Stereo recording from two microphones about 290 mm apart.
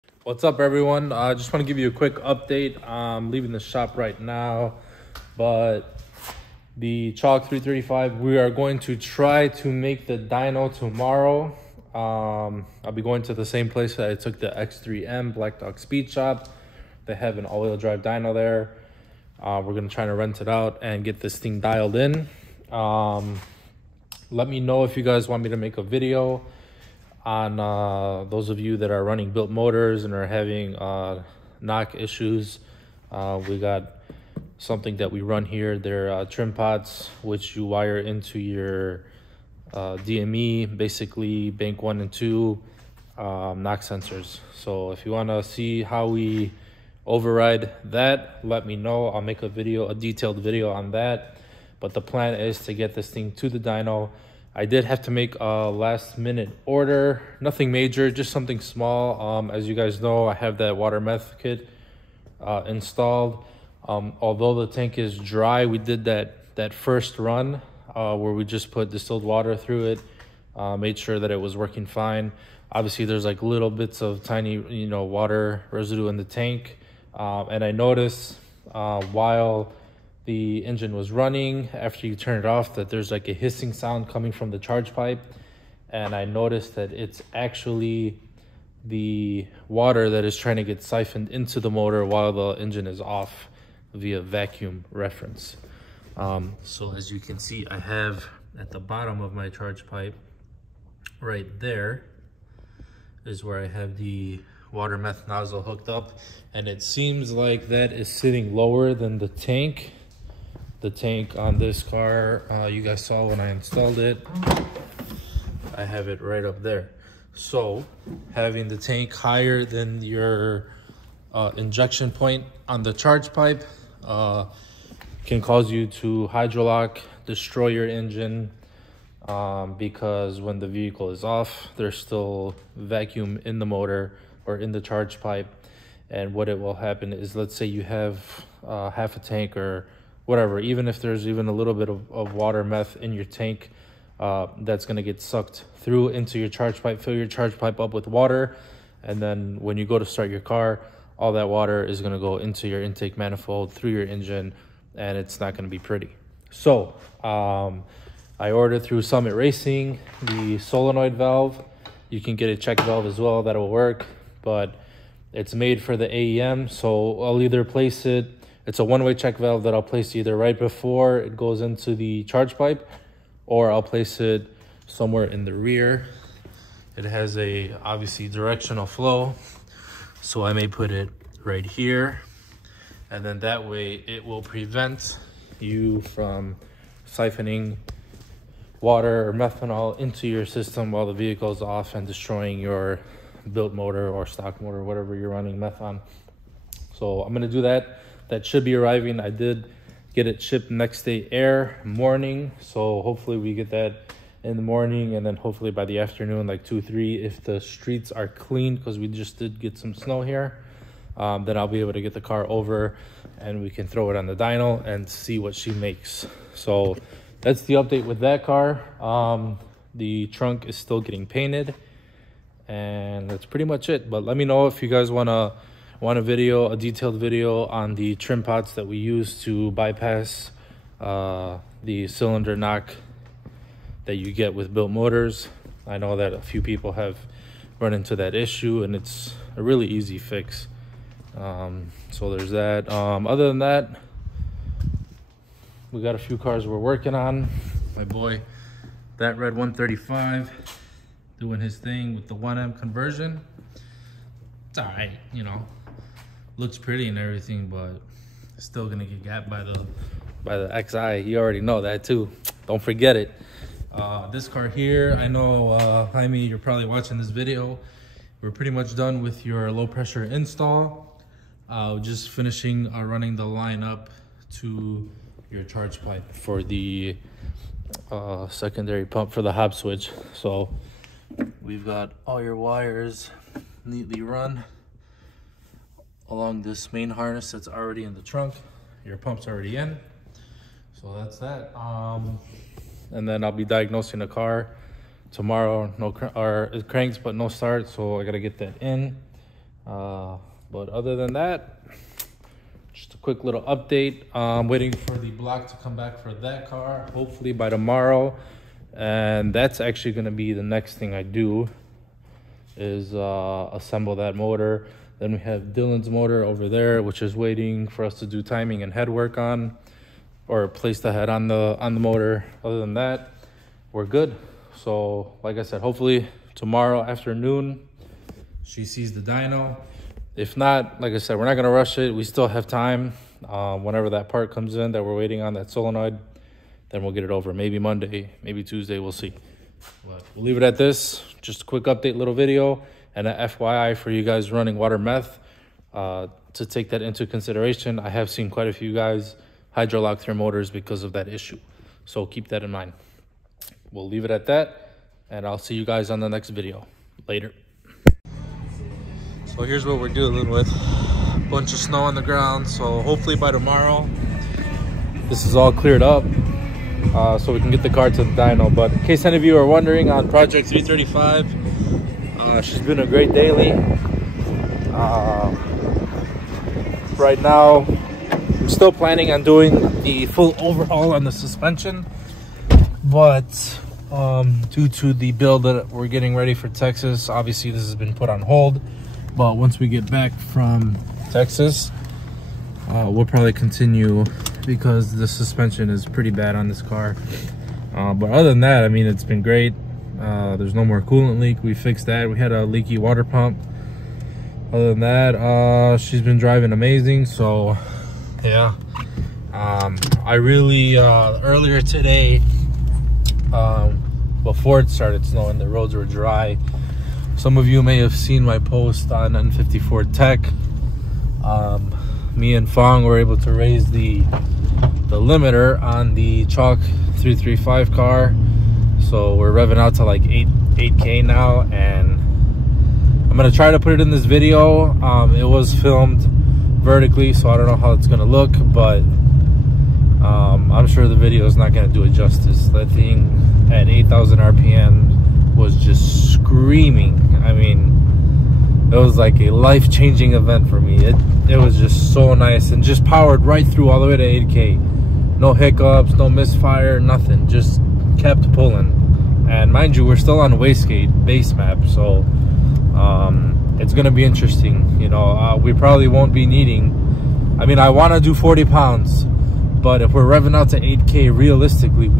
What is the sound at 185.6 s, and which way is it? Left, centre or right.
Speech, left.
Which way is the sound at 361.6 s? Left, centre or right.
Centre.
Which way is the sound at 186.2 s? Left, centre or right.
Centre.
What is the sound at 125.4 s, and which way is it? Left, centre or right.
Speech, centre.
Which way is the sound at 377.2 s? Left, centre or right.
Centre.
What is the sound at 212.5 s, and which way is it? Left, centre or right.
Speech, centre.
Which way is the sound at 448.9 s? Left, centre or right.
Centre.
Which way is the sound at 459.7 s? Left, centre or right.
Centre.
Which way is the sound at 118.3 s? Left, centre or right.
Centre.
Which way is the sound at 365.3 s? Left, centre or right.
Centre.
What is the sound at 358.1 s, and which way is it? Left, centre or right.
Music, centre.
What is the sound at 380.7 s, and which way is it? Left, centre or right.
Speech, centre.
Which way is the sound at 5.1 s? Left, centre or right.
Centre.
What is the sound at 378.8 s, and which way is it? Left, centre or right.
Speech, centre.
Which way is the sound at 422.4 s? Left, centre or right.
Centre.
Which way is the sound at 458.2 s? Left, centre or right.
Centre.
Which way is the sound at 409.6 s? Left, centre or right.
Centre.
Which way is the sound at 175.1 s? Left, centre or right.
Right.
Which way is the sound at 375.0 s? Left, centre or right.
Centre.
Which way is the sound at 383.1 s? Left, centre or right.
Centre.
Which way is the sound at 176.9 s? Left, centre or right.
Centre.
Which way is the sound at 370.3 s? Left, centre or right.
Right.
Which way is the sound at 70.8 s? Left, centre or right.
Centre.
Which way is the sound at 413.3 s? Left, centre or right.
Centre.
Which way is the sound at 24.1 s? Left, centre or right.
Centre.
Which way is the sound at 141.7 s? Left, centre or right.
Centre.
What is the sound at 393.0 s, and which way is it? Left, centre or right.
Speech, centre.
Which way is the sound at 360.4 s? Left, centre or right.
Centre.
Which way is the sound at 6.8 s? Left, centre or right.
Centre.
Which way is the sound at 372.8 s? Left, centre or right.
Centre.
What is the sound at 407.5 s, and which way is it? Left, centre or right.
Speech, right.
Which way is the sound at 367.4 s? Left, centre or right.
Centre.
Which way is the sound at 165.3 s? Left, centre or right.
Centre.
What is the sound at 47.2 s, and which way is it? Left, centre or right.
Speech, centre.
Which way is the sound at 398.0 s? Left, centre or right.
Centre.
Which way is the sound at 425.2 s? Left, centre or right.
Centre.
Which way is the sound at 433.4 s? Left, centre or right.
Centre.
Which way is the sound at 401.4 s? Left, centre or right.
Centre.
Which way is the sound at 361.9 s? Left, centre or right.
Centre.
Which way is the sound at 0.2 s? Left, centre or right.
Centre.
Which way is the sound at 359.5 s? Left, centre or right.
Centre.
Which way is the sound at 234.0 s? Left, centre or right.
Centre.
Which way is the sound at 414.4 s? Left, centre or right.
Centre.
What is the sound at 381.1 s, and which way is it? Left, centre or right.
Speech, centre.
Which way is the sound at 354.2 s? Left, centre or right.
Centre.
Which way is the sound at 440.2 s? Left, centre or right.
Centre.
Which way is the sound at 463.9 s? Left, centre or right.
Centre.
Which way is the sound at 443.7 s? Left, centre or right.
Centre.